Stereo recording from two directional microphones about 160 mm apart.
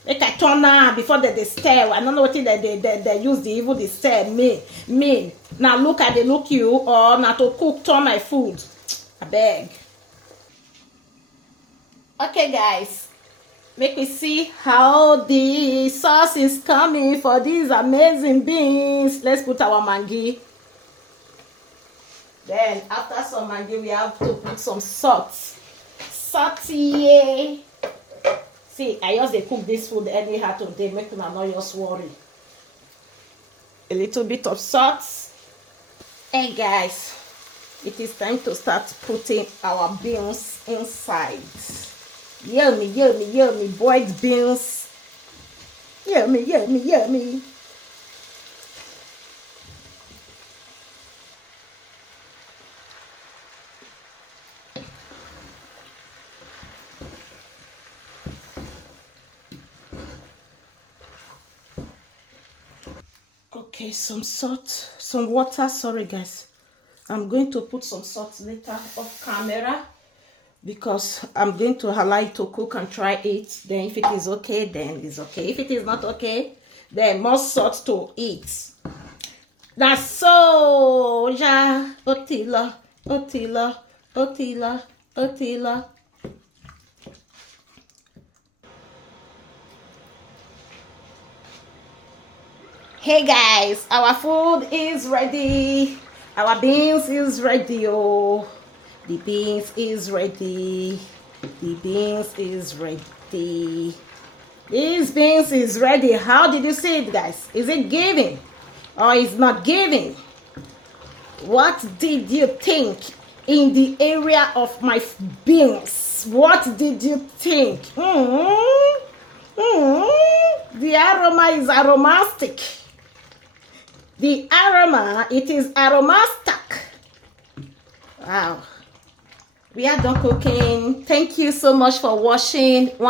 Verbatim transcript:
Make I turn am before they they stare. I don't know what they they they, they use the evil they say me mean. Now look at they look you or now to cook turn my food. I beg. Okay, guys. Make me see how the sauce is coming for these amazing beans. Let's put our Maggi. Then after some Maggi, we have to put some salt. Salty. See, I just they cook this food anyhow today. Make them not just worry. A little bit of salt. And guys, it is time to start putting our beans inside. Yummy, yummy, yummy, boiled beans. Yummy, yummy, yummy. Okay, some salt, some water. Sorry, guys. I'm going to put some salt later off camera, because I'm going to allow it to cook and try it. Then if it is okay, then it's okay. If it is not okay, then more salt to eat. That's so ja Otila, Otila, Otila, Otila. Hey guys, our food is ready. Our beans is ready. Oh. The beans is ready. The beans is ready. These beans is ready. How did you see it, guys? Is it giving or is not giving? What did you think in the area of my beans? What did you think? Mm-hmm. Mm-hmm. The aroma is aromatic. The aroma, it is aromatic. Wow. We are done cooking. Thank you so much for watching.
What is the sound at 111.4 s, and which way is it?
A woman's voice, 30° left (ahead or behind).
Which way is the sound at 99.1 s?
30° left (ahead or behind).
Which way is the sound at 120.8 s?
30° left (ahead or behind).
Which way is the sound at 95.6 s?
20° left (ahead or behind).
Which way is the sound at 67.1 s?
35° left (ahead or behind).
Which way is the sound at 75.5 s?
35° left (ahead or behind).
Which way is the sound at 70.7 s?
30° left (ahead or behind).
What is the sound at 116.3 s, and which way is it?
A woman's voice, 25° left (ahead or behind).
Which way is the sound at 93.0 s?
Centre (ahead or behind).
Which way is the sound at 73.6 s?
35° right (ahead or behind).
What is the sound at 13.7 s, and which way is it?
Speech, 40° left (ahead or behind).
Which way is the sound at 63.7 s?
40° left (ahead or behind).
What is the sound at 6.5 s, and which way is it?
Speech, 40° left (ahead or behind).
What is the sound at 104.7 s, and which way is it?
A woman's voice, 30° left (ahead or behind).